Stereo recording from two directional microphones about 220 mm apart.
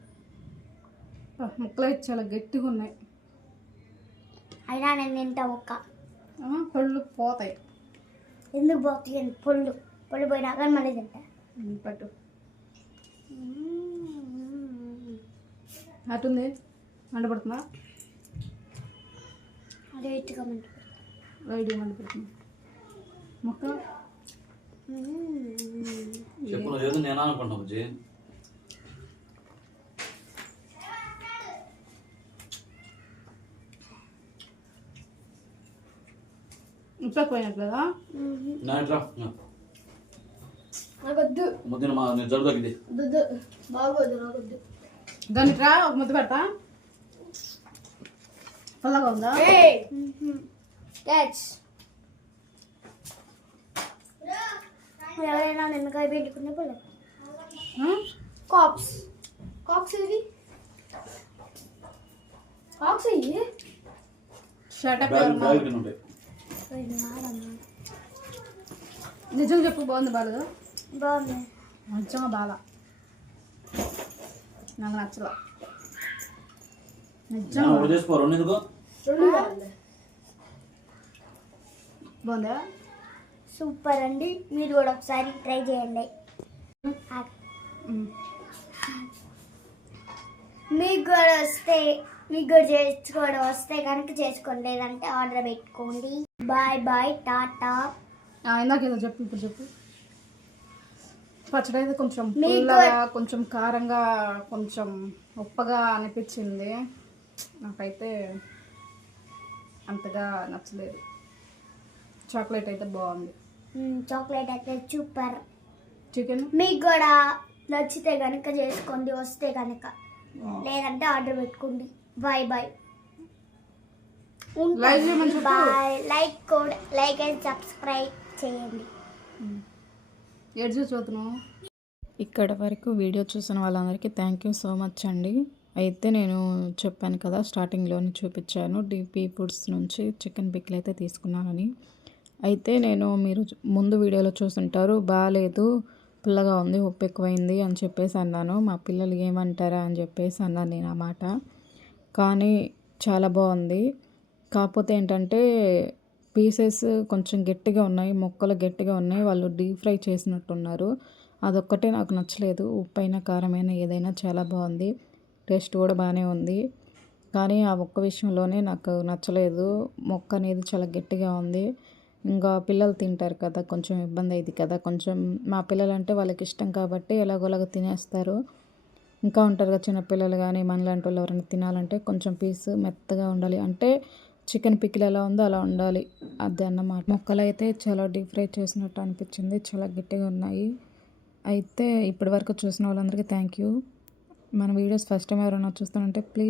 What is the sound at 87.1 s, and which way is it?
A woman's voice, 5° left (ahead or behind).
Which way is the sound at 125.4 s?
5° left (ahead or behind).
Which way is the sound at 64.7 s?
15° right (ahead or behind).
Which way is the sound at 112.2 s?
15° right (ahead or behind).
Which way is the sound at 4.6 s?
5° left (ahead or behind).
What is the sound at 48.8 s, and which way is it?
A woman's voice, 10° right (ahead or behind).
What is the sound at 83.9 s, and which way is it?
A woman's voice, 10° left (ahead or behind).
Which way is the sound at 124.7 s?
15° right (ahead or behind).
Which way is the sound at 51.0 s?
20° right (ahead or behind).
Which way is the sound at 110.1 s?
15° right (ahead or behind).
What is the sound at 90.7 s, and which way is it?
A child's voice, 10° left (ahead or behind).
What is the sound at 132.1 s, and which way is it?
A woman's voice, 25° left (ahead or behind).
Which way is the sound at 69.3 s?
15° right (ahead or behind).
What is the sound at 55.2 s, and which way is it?
Child singing, 10° left (ahead or behind).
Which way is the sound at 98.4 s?
15° right (ahead or behind).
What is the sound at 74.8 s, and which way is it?
Speech, 15° right (ahead or behind).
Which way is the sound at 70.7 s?
10° left (ahead or behind).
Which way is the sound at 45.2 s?
15° right (ahead or behind).